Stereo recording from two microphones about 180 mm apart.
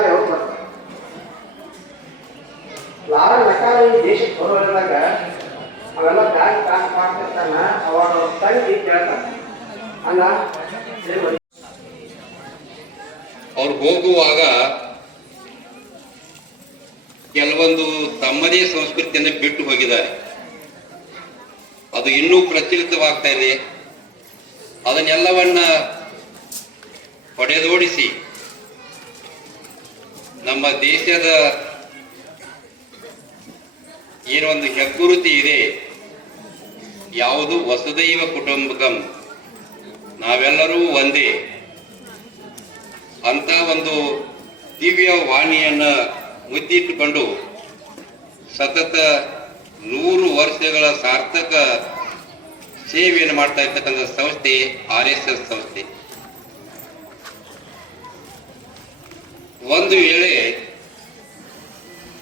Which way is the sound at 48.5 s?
55° left (ahead or behind).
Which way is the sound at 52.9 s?
55° left (ahead or behind).